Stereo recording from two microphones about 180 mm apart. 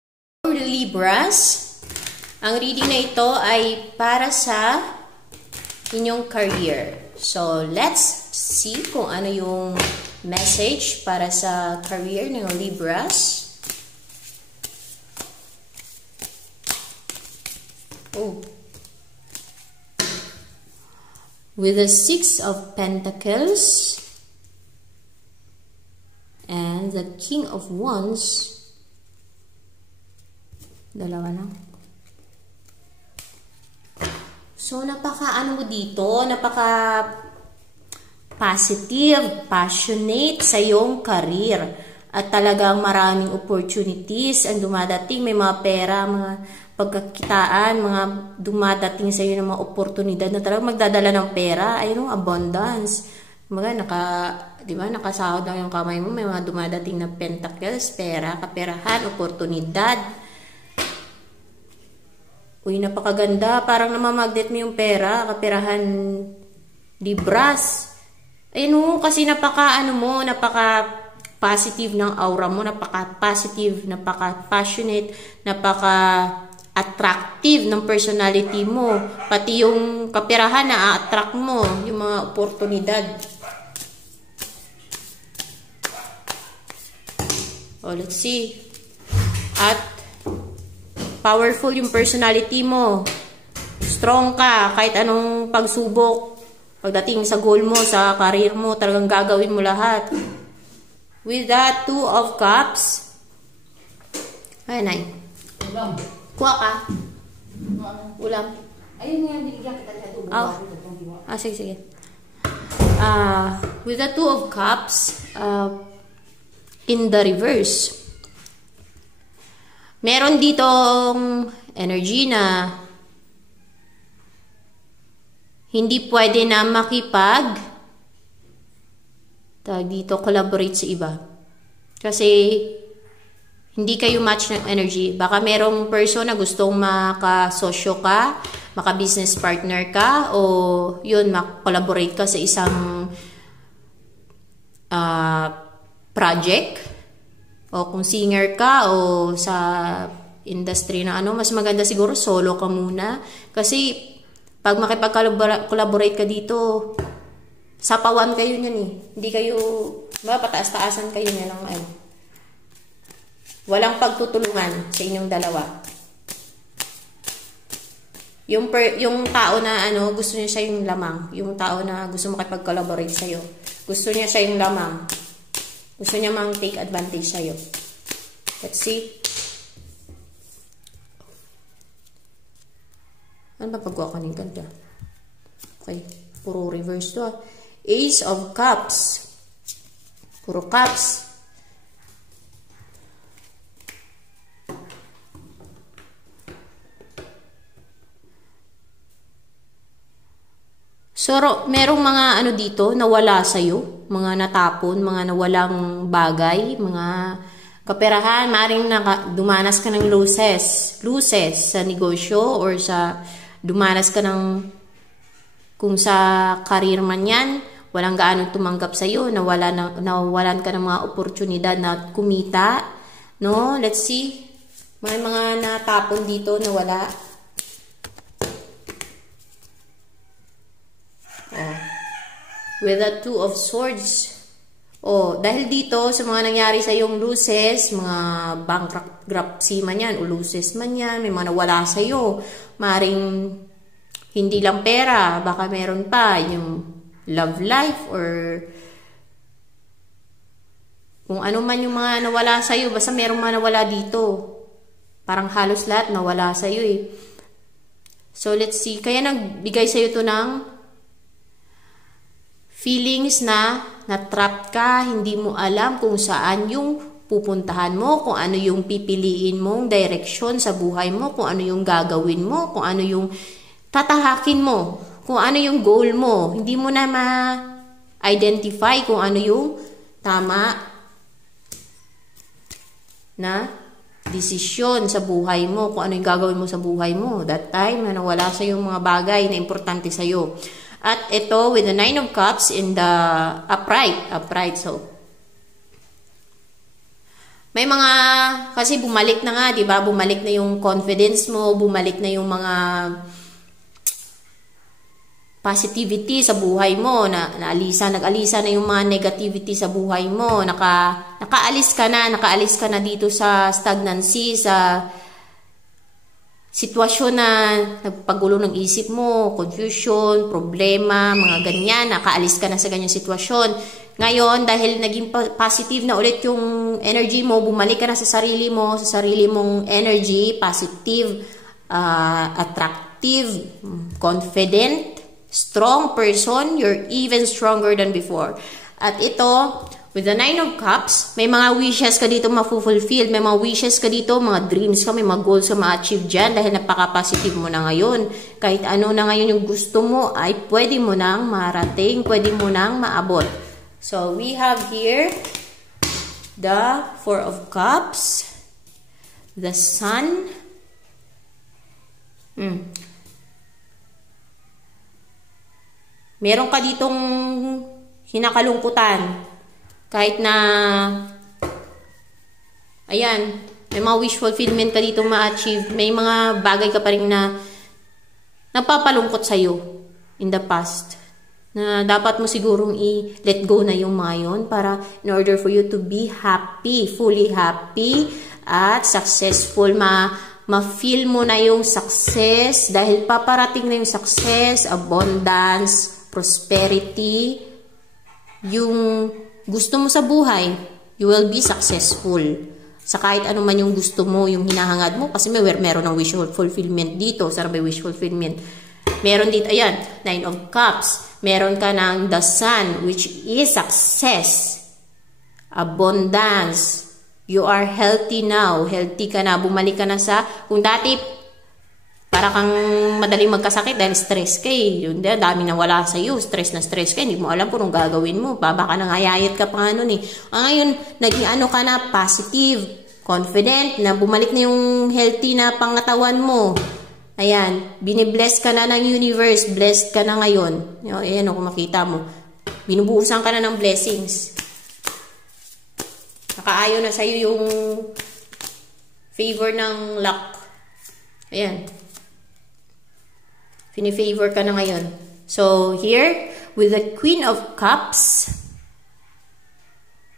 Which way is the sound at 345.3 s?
5° right (ahead or behind).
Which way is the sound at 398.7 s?
15° left (ahead or behind).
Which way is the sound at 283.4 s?
10° left (ahead or behind).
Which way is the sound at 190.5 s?
15° left (ahead or behind).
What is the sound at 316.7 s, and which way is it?
A woman's voice, 5° right (ahead or behind).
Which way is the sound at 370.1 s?
Centre (ahead or behind).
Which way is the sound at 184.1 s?
15° left (ahead or behind).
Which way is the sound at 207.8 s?
10° right (ahead or behind).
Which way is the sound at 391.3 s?
10° left (ahead or behind).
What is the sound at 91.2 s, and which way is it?
Speech, 10° right (ahead or behind).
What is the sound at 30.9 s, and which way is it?
A woman's voice, 20° right (ahead or behind).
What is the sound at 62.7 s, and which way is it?
A woman's voice, 10° right (ahead or behind).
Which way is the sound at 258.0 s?
5° left (ahead or behind).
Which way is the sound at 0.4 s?
Centre (ahead or behind).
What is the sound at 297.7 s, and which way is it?
Speech, centre (ahead or behind).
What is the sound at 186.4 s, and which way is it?
Speech, 20° left (ahead or behind).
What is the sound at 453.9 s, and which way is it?
A woman's voice, 5° left (ahead or behind).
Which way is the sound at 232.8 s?
10° left (ahead or behind).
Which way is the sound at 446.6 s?
10° left (ahead or behind).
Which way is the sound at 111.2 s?
Centre (ahead or behind).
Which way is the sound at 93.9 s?
10° right (ahead or behind).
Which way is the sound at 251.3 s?
10° left (ahead or behind).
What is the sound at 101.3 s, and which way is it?
Speech, 10° right (ahead or behind).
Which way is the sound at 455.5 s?
5° right (ahead or behind).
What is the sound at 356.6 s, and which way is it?
Speech, 15° left (ahead or behind).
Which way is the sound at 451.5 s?
Centre (ahead or behind).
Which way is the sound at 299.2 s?
Centre (ahead or behind).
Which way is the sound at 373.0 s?
5° right (ahead or behind).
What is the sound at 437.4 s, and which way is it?
A woman's voice, 15° left (ahead or behind).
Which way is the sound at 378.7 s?
Centre (ahead or behind).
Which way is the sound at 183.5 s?
20° left (ahead or behind).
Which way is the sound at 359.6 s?
Centre (ahead or behind).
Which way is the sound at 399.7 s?
25° left (ahead or behind).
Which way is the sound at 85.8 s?
Centre (ahead or behind).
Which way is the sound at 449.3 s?
10° left (ahead or behind).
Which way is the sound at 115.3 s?
5° left (ahead or behind).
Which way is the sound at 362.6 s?
10° right (ahead or behind).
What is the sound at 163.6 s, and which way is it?
A woman's voice, 10° left (ahead or behind).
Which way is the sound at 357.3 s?
Centre (ahead or behind).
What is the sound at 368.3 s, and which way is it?
A woman's voice, 10° right (ahead or behind).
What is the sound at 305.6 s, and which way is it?
A woman's voice, 5° right (ahead or behind).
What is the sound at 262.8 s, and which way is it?
A woman's voice, centre (ahead or behind).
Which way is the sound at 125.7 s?
Centre (ahead or behind).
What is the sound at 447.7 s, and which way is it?
A woman's voice, 5° right (ahead or behind).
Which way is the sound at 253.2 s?
10° left (ahead or behind).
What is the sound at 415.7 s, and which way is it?
A woman's voice, 10° left (ahead or behind).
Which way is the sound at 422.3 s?
Centre (ahead or behind).